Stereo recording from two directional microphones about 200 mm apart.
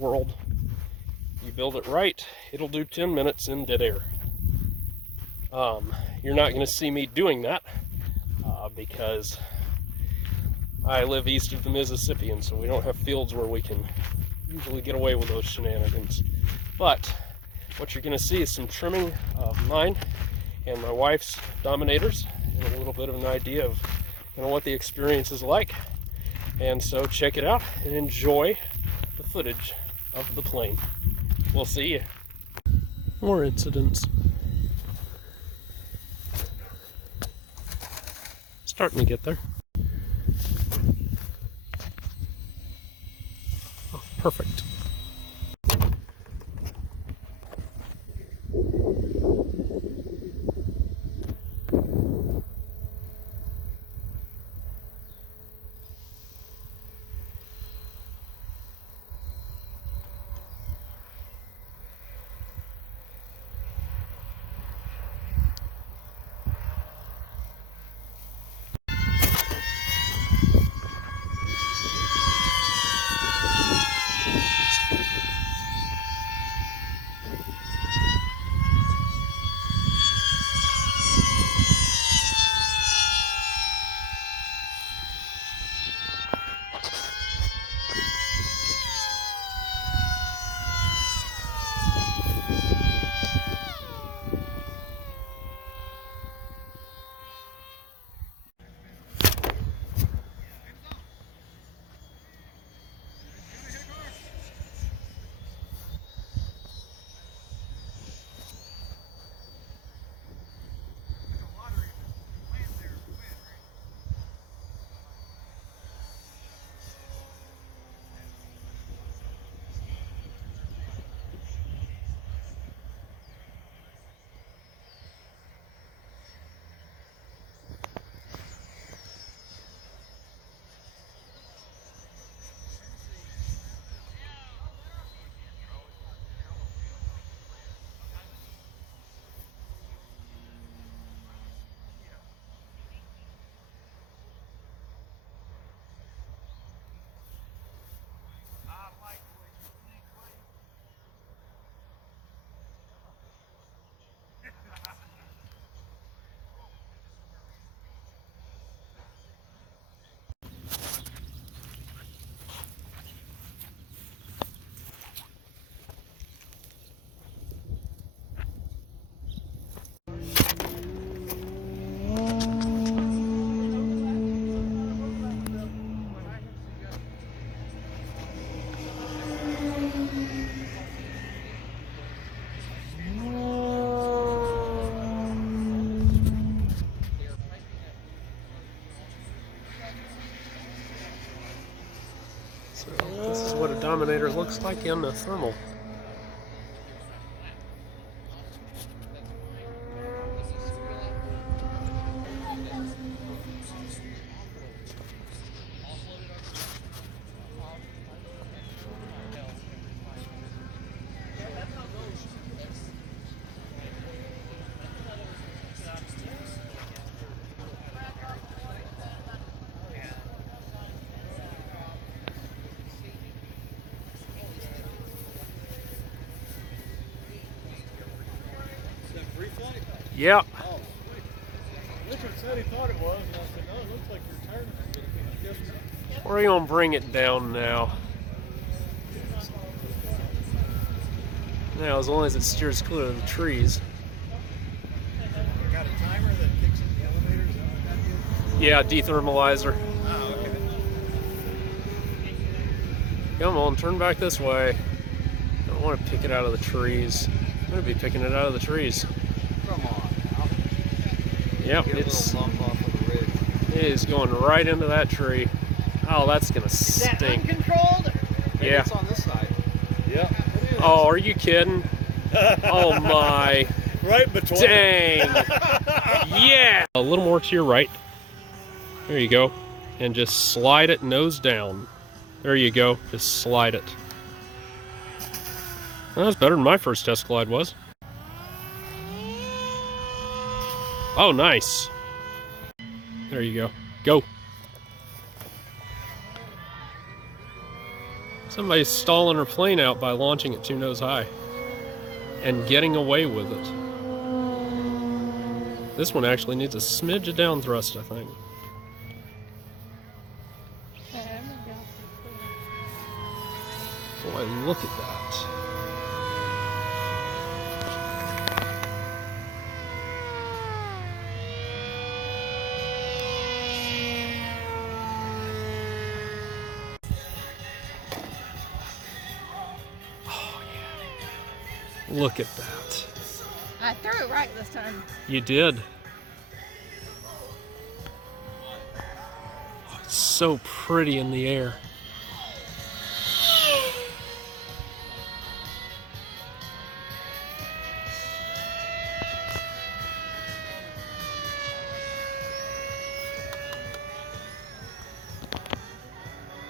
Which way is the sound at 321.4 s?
35° left (ahead or behind).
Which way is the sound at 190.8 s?
45° left (ahead or behind).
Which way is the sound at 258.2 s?
10° left (ahead or behind).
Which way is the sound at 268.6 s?
10° left (ahead or behind).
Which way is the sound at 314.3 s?
5° left (ahead or behind).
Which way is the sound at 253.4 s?
15° left (ahead or behind).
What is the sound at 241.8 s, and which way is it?
Speech, 15° left (ahead or behind).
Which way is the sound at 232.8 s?
65° left (ahead or behind).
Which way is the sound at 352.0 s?
50° right (ahead or behind).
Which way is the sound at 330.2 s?
5° right (ahead or behind).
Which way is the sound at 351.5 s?
35° right (ahead or behind).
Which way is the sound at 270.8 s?
10° left (ahead or behind).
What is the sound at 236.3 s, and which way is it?
Speech, 10° left (ahead or behind).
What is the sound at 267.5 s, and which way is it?
Speech, 50° right (ahead or behind).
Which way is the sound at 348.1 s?
45° right (ahead or behind).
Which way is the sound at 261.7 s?
10° left (ahead or behind).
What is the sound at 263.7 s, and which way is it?
Speech, 15° left (ahead or behind).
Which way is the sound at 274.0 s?
50° left (ahead or behind).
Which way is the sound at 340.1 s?
5° right (ahead or behind).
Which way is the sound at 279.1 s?
Centre (ahead or behind).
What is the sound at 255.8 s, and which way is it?
Speech, 10° left (ahead or behind).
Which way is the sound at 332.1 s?
5° right (ahead or behind).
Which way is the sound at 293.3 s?
Centre (ahead or behind).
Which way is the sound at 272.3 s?
55° left (ahead or behind).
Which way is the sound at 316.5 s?
5° left (ahead or behind).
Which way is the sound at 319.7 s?
15° left (ahead or behind).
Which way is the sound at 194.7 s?
20° left (ahead or behind).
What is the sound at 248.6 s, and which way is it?
Speech, 15° left (ahead or behind).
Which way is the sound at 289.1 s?
45° left (ahead or behind).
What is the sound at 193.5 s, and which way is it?
Speech, 15° right (ahead or behind).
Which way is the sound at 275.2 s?
50° left (ahead or behind).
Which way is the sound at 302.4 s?
Centre (ahead or behind).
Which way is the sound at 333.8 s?
50° right (ahead or behind).